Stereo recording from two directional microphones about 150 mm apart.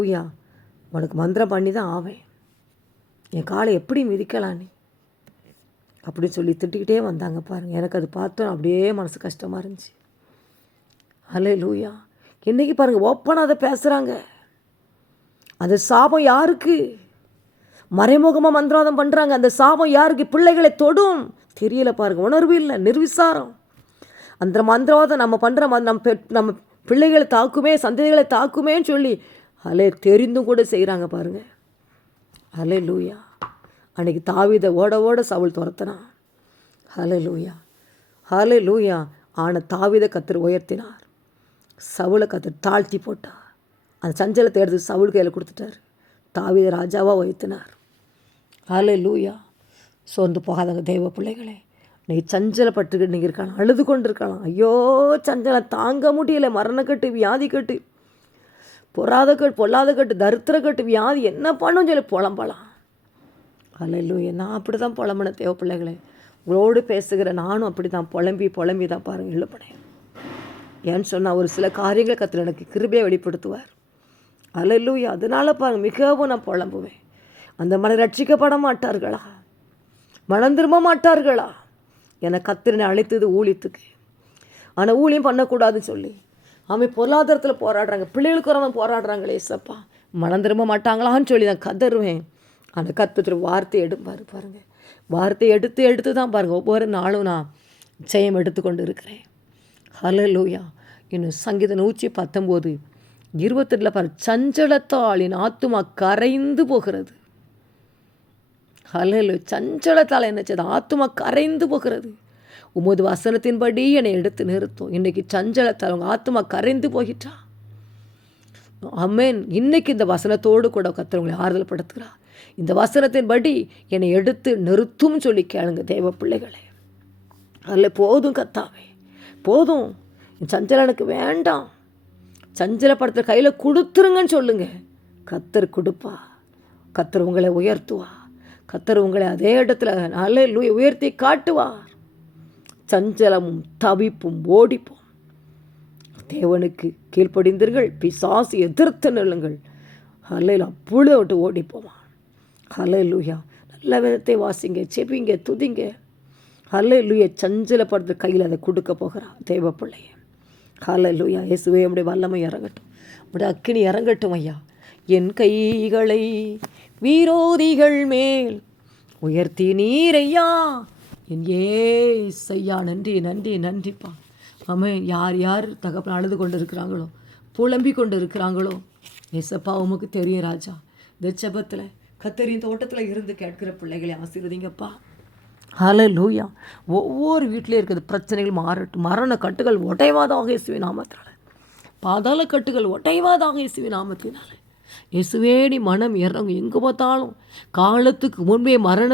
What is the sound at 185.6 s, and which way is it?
Speech, 20° right (ahead or behind).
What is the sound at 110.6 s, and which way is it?
Speech, centre (ahead or behind).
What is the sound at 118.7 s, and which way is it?
Speech, centre (ahead or behind).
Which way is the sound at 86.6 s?
30° left (ahead or behind).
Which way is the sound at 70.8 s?
15° left (ahead or behind).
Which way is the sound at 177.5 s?
30° left (ahead or behind).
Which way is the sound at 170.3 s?
15° left (ahead or behind).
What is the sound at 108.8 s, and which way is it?
A woman's voice, 5° right (ahead or behind).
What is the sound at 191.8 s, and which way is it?
Speech, 35° left (ahead or behind).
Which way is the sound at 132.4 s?
5° left (ahead or behind).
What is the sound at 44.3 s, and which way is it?
A woman's voice, 20° left (ahead or behind).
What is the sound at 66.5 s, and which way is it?
Speech, 10° left (ahead or behind).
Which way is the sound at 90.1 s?
Centre (ahead or behind).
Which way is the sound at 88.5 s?
20° left (ahead or behind).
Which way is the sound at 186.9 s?
20° left (ahead or behind).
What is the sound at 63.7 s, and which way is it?
A woman's voice, 10° left (ahead or behind).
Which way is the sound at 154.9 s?
10° left (ahead or behind).